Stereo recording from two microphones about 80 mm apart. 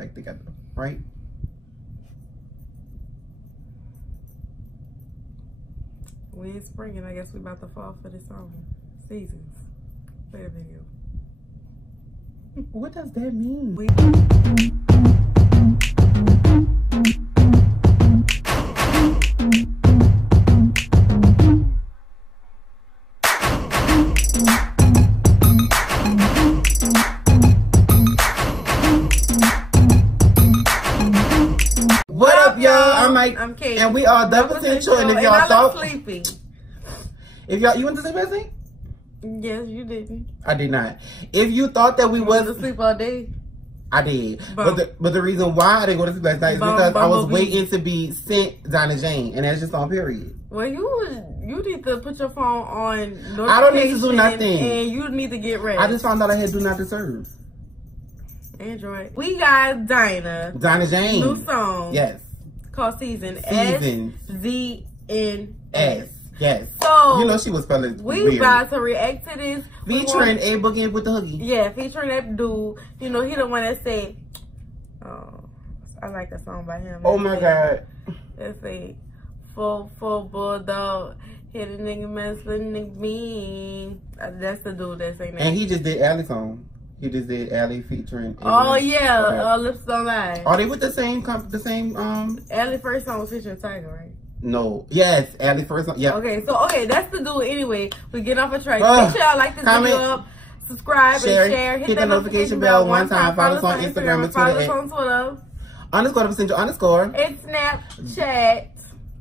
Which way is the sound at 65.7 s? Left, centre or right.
Right.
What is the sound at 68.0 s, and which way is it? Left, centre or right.
Speech, left.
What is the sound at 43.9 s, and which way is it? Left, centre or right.
Speech, right.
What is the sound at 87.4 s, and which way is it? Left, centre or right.
Speech, right.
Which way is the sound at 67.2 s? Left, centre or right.
Right.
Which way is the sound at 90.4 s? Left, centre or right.
Right.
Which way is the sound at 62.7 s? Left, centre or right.
Centre.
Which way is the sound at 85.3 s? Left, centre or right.
Right.